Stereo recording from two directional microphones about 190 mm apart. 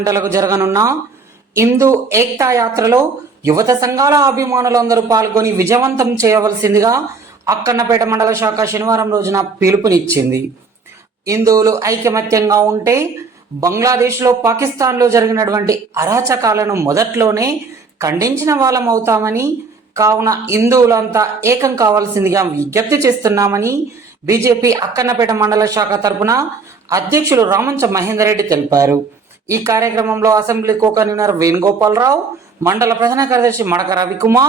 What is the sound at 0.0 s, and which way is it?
Speech, 15° right (ahead or behind).